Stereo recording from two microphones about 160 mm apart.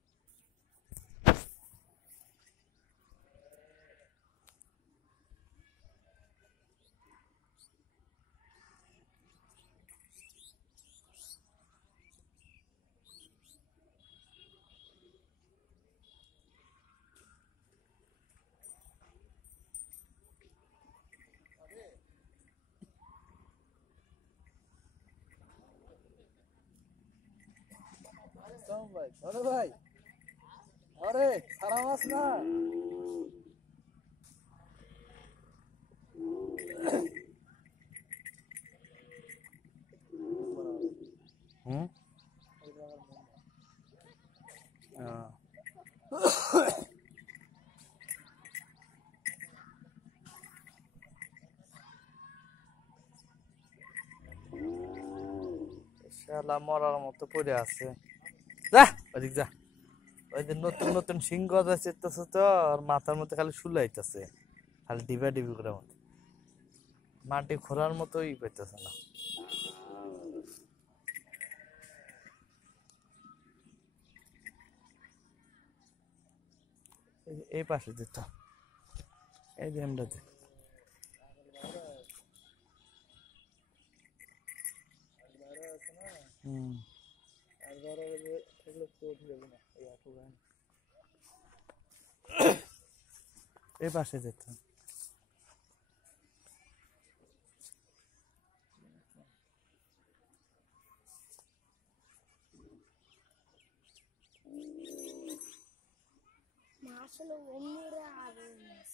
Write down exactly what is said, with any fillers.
ভাই বড় ভাই আরে সারা মাছ না হুম হ্যাঁ শালা মরার মতো পড়ে আছে যা ওদিক যা ওই যে নতুন নতুন সিং গজাইছে তো আর মাথার মধ্যে খালি শুলাইতেছে খালি ডিবা ডিবি করে মতো মাটি খোঁড়ার মতোই পাইতেছে না এই পাশে দিত এই যে এমটাতে হুম এই পাশে যেত মাছ হলো অন্যরা আর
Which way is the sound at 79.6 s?
5° right (ahead or behind).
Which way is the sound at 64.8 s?
20° right (ahead or behind).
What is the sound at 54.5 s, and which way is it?
Music, 45° left (ahead or behind).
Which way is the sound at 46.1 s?
25° right (ahead or behind).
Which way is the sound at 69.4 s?
35° left (ahead or behind).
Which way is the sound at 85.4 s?
65° left (ahead or behind).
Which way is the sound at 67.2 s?
5° left (ahead or behind).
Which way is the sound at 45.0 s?
15° right (ahead or behind).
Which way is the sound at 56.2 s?
5° right (ahead or behind).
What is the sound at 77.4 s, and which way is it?
Speech, 25° right (ahead or behind).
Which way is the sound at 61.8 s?
20° right (ahead or behind).